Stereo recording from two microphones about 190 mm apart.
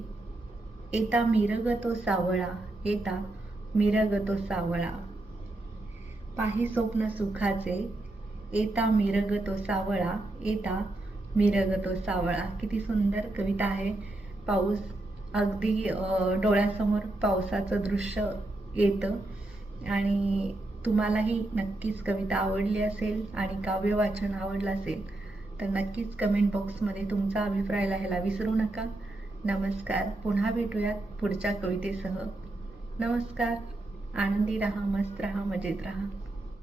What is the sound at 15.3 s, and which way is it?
Mantra, 5° right (ahead or behind).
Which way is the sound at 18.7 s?
5° right (ahead or behind).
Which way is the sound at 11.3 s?
5° right (ahead or behind).